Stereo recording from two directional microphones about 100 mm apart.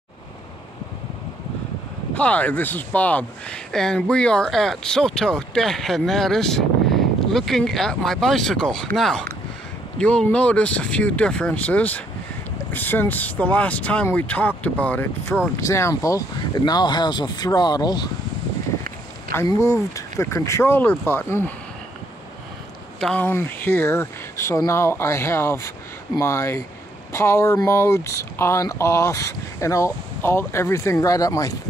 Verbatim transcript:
Hi, this is Bob, and we are at Soto de Henares looking at my bicycle. Now, you'll notice a few differences since the last time we talked about it. For example, it now has a throttle. I moved the controller button down here, so now I have my power modes on, off, and all, all everything right at my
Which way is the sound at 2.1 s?
15° left (ahead or behind).